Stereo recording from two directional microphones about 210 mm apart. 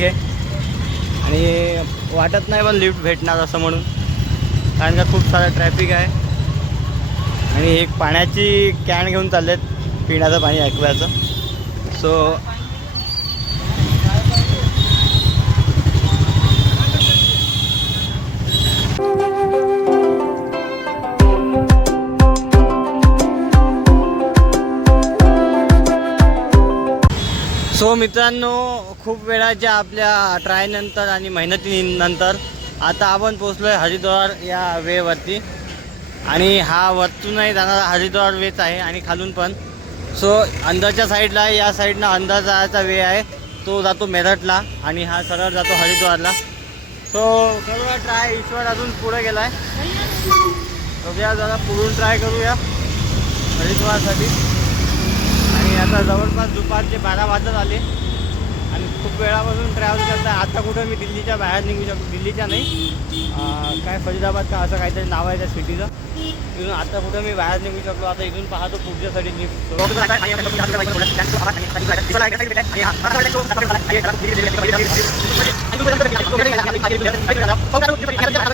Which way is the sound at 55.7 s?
5° left (ahead or behind).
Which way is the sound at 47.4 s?
35° left (ahead or behind).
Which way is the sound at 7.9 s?
10° right (ahead or behind).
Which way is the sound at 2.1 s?
40° right (ahead or behind).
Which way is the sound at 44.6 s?
30° right (ahead or behind).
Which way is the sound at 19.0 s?
Centre (ahead or behind).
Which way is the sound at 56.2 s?
20° left (ahead or behind).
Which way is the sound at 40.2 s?
20° right (ahead or behind).